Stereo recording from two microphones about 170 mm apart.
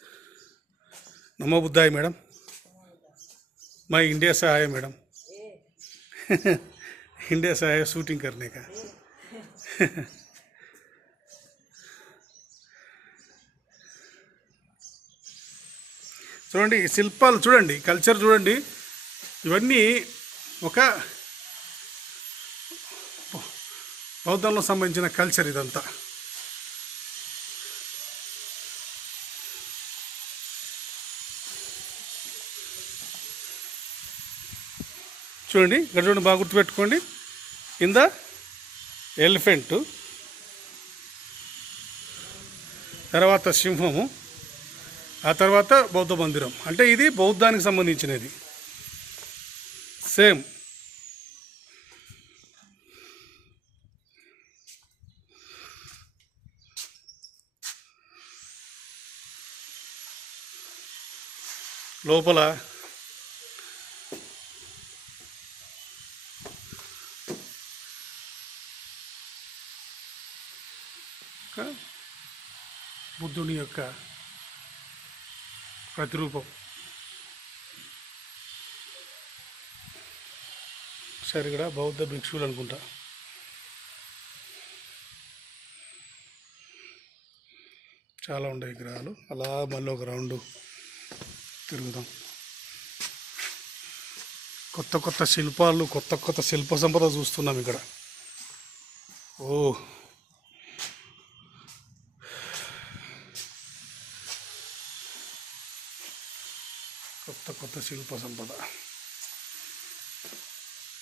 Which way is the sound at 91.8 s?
Centre (ahead or behind).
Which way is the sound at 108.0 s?
10° right (ahead or behind).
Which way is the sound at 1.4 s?
15° left (ahead or behind).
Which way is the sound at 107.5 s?
5° left (ahead or behind).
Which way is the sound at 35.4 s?
10° left (ahead or behind).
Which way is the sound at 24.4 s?
10° left (ahead or behind).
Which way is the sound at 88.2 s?
5° left (ahead or behind).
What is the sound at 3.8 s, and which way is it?
A man's voice, 5° left (ahead or behind).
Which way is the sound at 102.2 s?
10° left (ahead or behind).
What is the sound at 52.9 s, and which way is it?
Snort, 15° left (ahead or behind).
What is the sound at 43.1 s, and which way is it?
Speech, 5° left (ahead or behind).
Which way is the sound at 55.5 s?
10° left (ahead or behind).